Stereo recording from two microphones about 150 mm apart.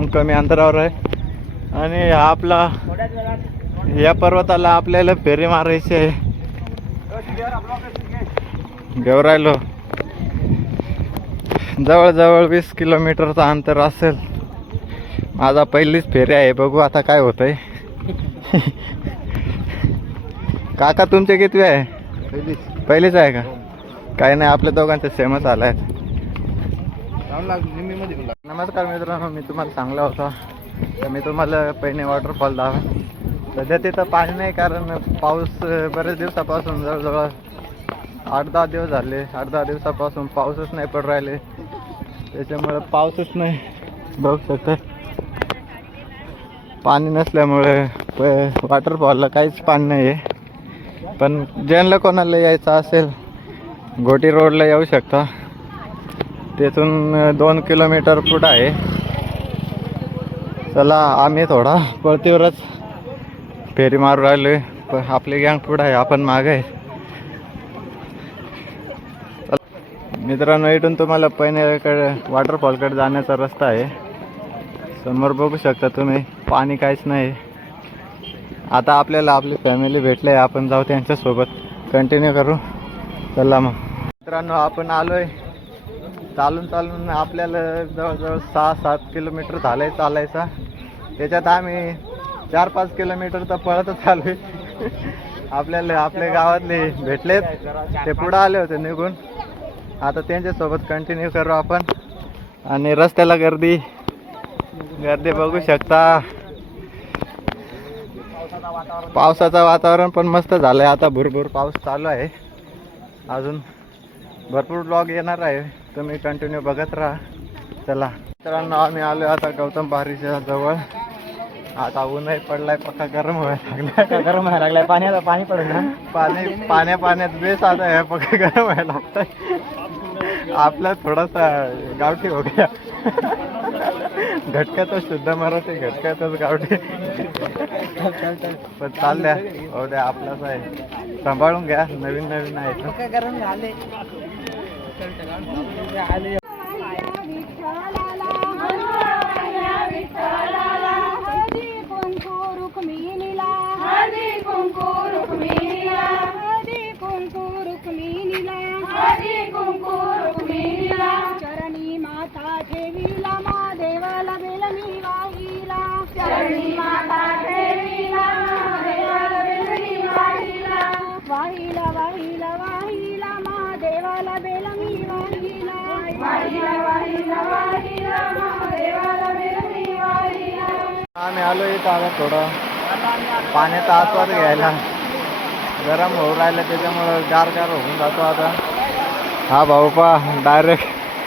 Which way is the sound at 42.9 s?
45° right (ahead or behind).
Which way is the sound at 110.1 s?
10° right (ahead or behind).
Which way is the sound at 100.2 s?
20° right (ahead or behind).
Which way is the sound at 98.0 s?
90° right.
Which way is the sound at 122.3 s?
15° right (ahead or behind).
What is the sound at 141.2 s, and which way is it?
Speech, 10° right (ahead or behind).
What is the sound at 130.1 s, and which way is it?
Speech, 5° right (ahead or behind).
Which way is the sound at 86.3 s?
10° left (ahead or behind).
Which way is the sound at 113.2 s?
10° left (ahead or behind).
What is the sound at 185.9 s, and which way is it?
Speech, centre (ahead or behind).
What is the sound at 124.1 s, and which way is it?
Speech, 35° right (ahead or behind).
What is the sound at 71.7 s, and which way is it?
Speech, 20° left (ahead or behind).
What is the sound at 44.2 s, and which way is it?
Speech, 20° right (ahead or behind).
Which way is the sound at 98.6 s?
10° right (ahead or behind).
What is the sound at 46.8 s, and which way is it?
A man's voice, 35° right (ahead or behind).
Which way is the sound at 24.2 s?
15° right (ahead or behind).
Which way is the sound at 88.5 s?
10° left (ahead or behind).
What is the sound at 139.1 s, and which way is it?
Speech, 25° right (ahead or behind).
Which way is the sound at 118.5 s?
10° right (ahead or behind).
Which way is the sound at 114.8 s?
15° right (ahead or behind).